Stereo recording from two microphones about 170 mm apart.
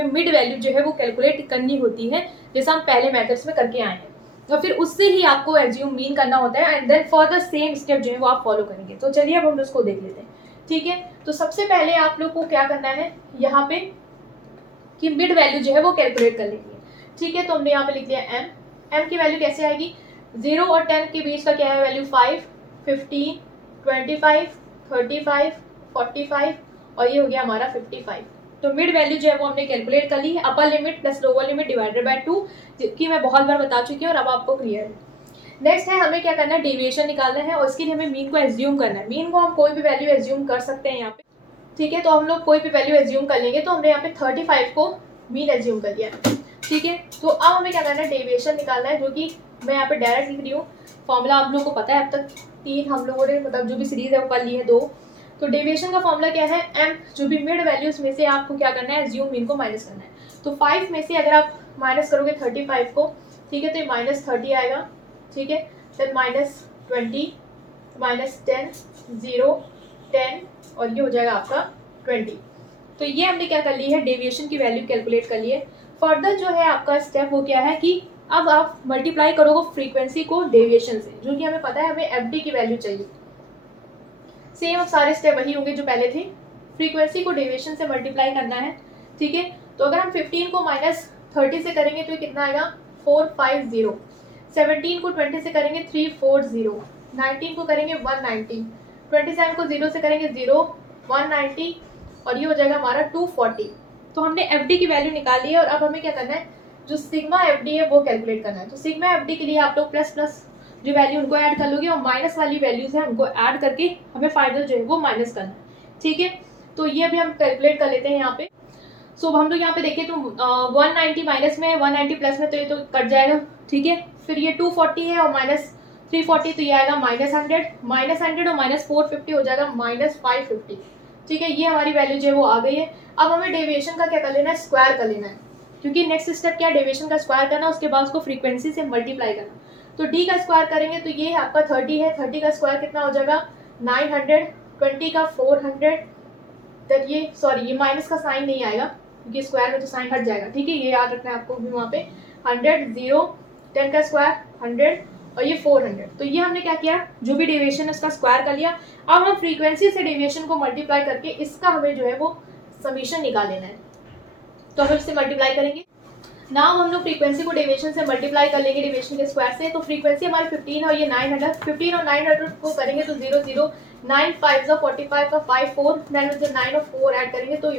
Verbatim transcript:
Mid value जो है वो कैलकुलेट करनी होती है, जैसा हम पहले मेथड्स में करके आए हैं। तो फिर उससे ही आपको एज्यूम मीन करना होता है and then for the same step जो है वो आप फॉलो करेंगे। तो चलिए अब हम उसको देख लेते हैं, ठीक है। तो सबसे पहले आप लोग को क्या करना है यहाँ पे कि मिड वैल्यू जो है वो कैलकुलेट कर लेंगे, ठीक है। तो हमने यहाँ पे लिख दिया एम, एम की वैल्यू कैसे आएगी, जीरो और टेन के बीच का क्या है value, five, fifteen, twenty five, thirty five, forty five और ये हो गया हमारा फिफ्टी फाइव। तो मिड वैल्यू जो है वो हमने कैलकुलेट कर ली है, upper limit plus lower limit divided by two, कि मैं बहुत बार बता चुकी हूँ और अब आपको क्लियर है। नेक्स्ट है हमें क्या करना है, डेविएशन निकालना है और इसके लिए हमें मीन को एज्यूम करना है। मीन को हम कोई भी वैल्यू एज्यूम कर सकते हैं यहाँ पे, ठीक है। तो हम लोग कोई भी वैल्यू एज्यूम कर लेंगे। तो हमने यहाँ पे थर्टी फाइव को मीन एज्यूम कर लिया, ठीक है। तो अब हमें क्या करना है, डेविएशन निकालना है, जो कि मैं यहाँ पे डायरेक्ट लिख रही हूँ। फॉर्मूला आप लोगों को पता है, अब तक तीन हम लोगों ने मतलब जो भी सीरीज है वो कर ली है दो। तो डेविएशन का फॉर्मूला क्या है, एम, जो भी मिड वैल्यूज में से आपको क्या करना है, एज्यूम मीन को माइनस करना है। तो फाइव में से अगर आप माइनस करोगे थर्टी फाइव को, ठीक है, तो ये माइनस थर्टी आएगा, ठीक है। फिर minus twenty, minus ten, zero, ten और ये हो जाएगा आपका ट्वेंटी। तो ये हमने क्या कर ली है, डेविएशन की वैल्यू कैलकुलेट कर ली है। फर्दर जो है आपका स्टेप वो क्या है कि अब आप मल्टीप्लाई करोगे फ्रीक्वेंसी को डेविएशन से, जो कि हमें पता है हमें एफ डी की वैल्यू चाहिए। सेम अब सारे स्टेप वही होंगे जो पहले थे, फ्रीक्वेंसी को डेविएशन से मल्टीप्लाई करना है, ठीक है। तो अगर हम फिफ्टीन को माइनस थर्टी से करेंगे तो ये कितना आएगा, फोर फाइव जीरो। सेवनटीन को ट्वेंटी से करेंगे थ्री फोर जीरो। नाइनटीन को करेंगे वन नाइन्टी। ट्वेंटी सेवन को जीरो से करेंगे जीरो, वन नाइन्टी और ये हो जाएगा हमारा टू फोर्टी। तो हमने एफ डी की वैल्यू निकाली है और अब हमें क्या करना है, जो सिग्मा एफ डी है वो कैलकुलेट करना है। तो सिग्मा एफ डी के लिए आप लोग प्लस प्लस जो वैल्यू उनको ऐड कर लोगे और माइनस वाली वैल्यूज है उनको ऐड करके हमें फाइनल जो है वो माइनस करना है, ठीक है। तो ये अभी हम कैलकुलेट कर लेते हैं यहाँ पे। सो so, हम लोग यहाँ पे देखें तो वन नाइन्टी माइनस में, वन नाइन्टी प्लस में, तो ये तो कट जाएगा, ठीक है। फिर ये टू फोर्टी है और माइनस थ्री फोर्टी, तो ये आएगा माइनस हंड्रेड, माइनस हंड्रेड और माइनस फोर फिफ्टी हो जाएगा माइनस फाइव फिफ्टी, ठीक है। ये हमारी वैल्यू जो है वो आ गई है। अब हमें डेविएशन का क्या कर लेना है, स्क्वायर कर लेना है, क्योंकि नेक्स्ट स्टेप क्या है, डेविएशन का स्क्वायर करना, उसके बाद उसको फ्रीक्वेंसी से मल्टीप्लाई करना। तो डी का स्क्वायर करेंगे तो ये आपका थर्टी है, थर्टी का स्क्वायर कितना हो जाएगा, नाइन हंड्रेड, ट्वेंटी का फोर हंड्रेड, तब ये सॉरी ये माइनस का साइन नहीं आएगा क्योंकि स्क्वायर में तो साइन हट जाएगा, ठीक है। ये याद रखना है आपको भी वहाँ पे, हंड्रेड, जीरो, टेन का स्क्वायर हंड्रेड और ये फोर हंड्रेड। तो ये हमने क्या किया, जो भी डेविएशन है उसका स्क्वायर कर लिया। अब हम फ्रीक्वेंसी से डेविएशन को मल्टीप्लाई करके इसका हमें जो है वो समीशन निकाल लेना है। तो हम इससे मल्टीप्लाई करेंगे। नाउ हम लोग फ्रीक्वेंसी को डेविएशन से मल्टीप्लाई कर लेंगे, डेविएशन के स्क्वायर से। तो फ्रीक्वेंसी हमारी फिफ्टीन है और ये नाइन हंड्रेड, फिफ्टीन और नाइन हंड्रेड को करेंगे तो जीरो जीरो, नाइन फाइव जो फोर्टी फाइव का फाइव फोर, नाइन नाइन और फोर ऐड करेंगे तो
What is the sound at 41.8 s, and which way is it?
A woman's voice, 30° right (ahead or behind).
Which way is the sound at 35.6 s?
20° right (ahead or behind).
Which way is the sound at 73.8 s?
40° right (ahead or behind).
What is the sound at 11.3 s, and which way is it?
A woman's voice, 30° right (ahead or behind).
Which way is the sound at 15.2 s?
30° right (ahead or behind).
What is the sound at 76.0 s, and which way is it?
A woman's voice, 25° right (ahead or behind).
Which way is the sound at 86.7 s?
30° right (ahead or behind).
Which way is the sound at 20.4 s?
25° right (ahead or behind).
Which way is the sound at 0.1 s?
25° right (ahead or behind).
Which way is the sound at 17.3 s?
15° right (ahead or behind).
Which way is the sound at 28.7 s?
35° right (ahead or behind).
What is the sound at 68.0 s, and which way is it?
A woman's voice, 15° right (ahead or behind).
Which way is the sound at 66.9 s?
20° right (ahead or behind).